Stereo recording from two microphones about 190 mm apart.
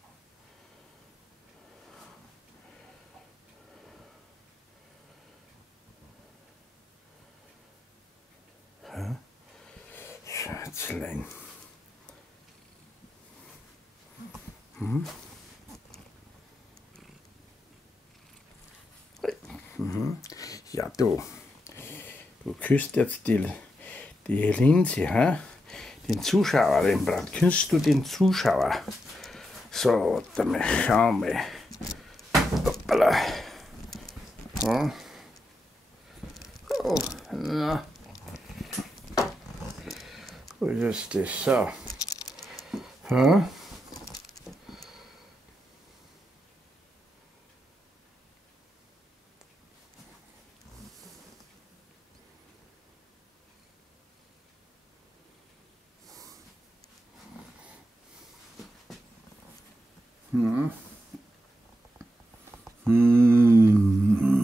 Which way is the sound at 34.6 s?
Centre (ahead or behind).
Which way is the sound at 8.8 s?
Centre (ahead or behind).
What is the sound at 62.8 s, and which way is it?
Humming, 10° right (ahead or behind).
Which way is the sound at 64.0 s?
5° left (ahead or behind).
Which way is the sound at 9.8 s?
10° left (ahead or behind).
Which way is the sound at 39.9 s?
Centre (ahead or behind).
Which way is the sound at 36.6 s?
Centre (ahead or behind).